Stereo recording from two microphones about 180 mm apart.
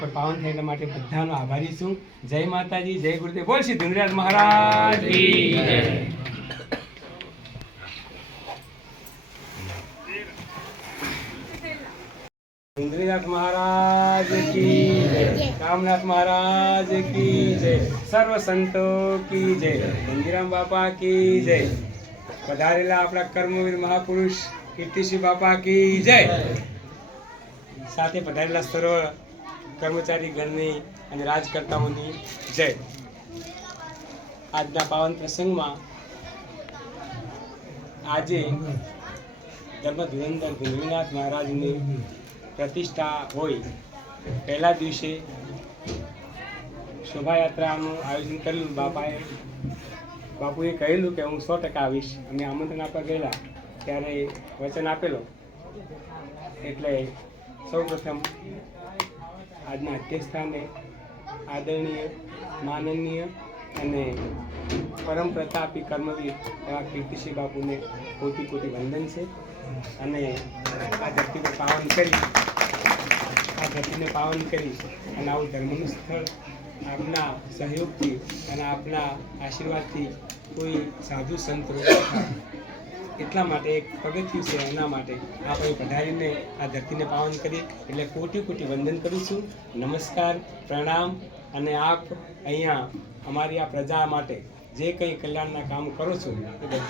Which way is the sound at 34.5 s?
30° left (ahead or behind).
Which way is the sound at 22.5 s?
60° left (ahead or behind).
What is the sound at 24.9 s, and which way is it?
A man's voice, 70° left (ahead or behind).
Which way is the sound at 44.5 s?
5° left (ahead or behind).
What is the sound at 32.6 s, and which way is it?
Speech, 5° left (ahead or behind).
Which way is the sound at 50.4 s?
10° left (ahead or behind).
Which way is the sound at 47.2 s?
5° left (ahead or behind).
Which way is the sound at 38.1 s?
30° left (ahead or behind).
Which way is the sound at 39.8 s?
35° left (ahead or behind).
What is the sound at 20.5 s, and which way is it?
A man's voice, 35° left (ahead or behind).